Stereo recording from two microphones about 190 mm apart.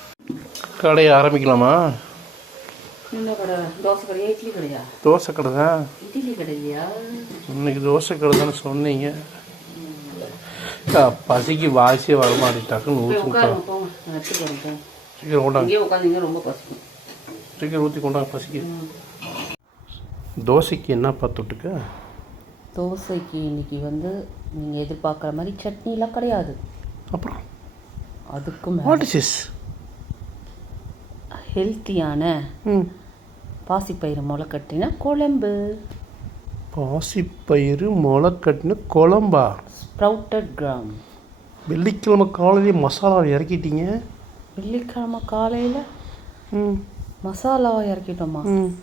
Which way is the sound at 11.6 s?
10° left (ahead or behind).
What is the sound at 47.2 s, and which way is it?
A woman's voice, 5° left (ahead or behind).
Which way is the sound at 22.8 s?
15° left (ahead or behind).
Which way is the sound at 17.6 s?
5° right (ahead or behind).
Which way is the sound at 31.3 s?
10° left (ahead or behind).